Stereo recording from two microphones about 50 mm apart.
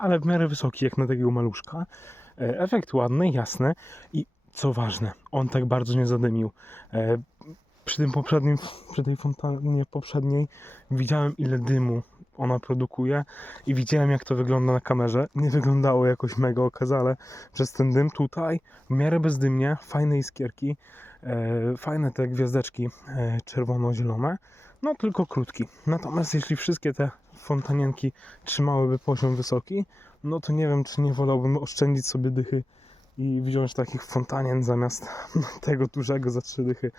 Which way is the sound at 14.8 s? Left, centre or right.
Left.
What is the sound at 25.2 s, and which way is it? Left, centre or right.
Speech, left.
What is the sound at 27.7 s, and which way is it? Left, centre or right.
Speech, left.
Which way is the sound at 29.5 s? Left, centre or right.
Left.